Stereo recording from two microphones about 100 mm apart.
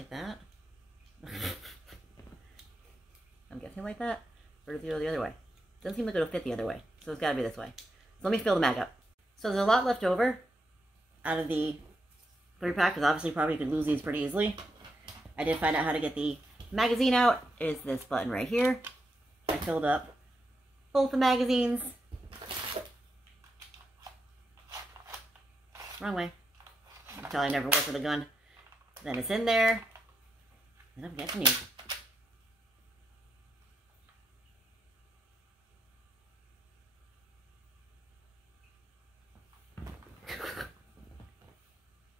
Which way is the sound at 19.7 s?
15° right (ahead or behind).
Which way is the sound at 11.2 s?
15° right (ahead or behind).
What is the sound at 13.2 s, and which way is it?
Speech, 15° right (ahead or behind).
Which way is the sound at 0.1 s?
Centre (ahead or behind).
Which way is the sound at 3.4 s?
5° left (ahead or behind).